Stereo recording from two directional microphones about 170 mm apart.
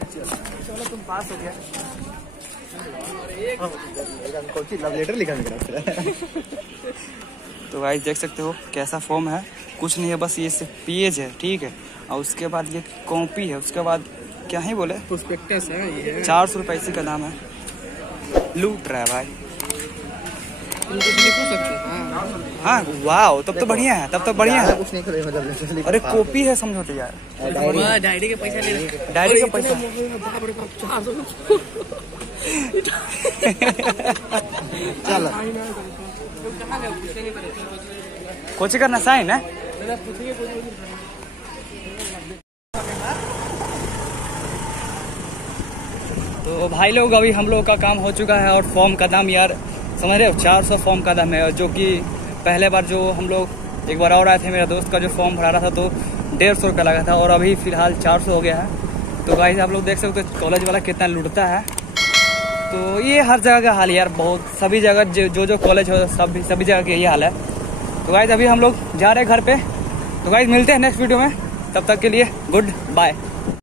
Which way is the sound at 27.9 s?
45° left (ahead or behind).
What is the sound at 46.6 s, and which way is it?
Speech, 55° left (ahead or behind).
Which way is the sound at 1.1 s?
15° right (ahead or behind).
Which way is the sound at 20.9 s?
Centre (ahead or behind).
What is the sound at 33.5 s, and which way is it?
Speech, centre (ahead or behind).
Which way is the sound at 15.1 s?
50° left (ahead or behind).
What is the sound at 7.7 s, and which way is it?
Speech, 5° left (ahead or behind).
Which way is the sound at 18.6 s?
Centre (ahead or behind).